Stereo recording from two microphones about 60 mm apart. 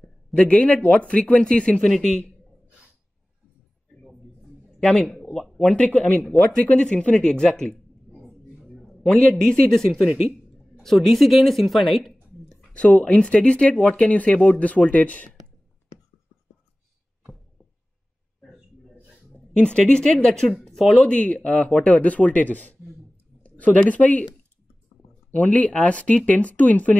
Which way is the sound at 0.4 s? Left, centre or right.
Left.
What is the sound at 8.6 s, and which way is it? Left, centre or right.
A man's voice, centre.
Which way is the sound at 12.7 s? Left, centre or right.
Left.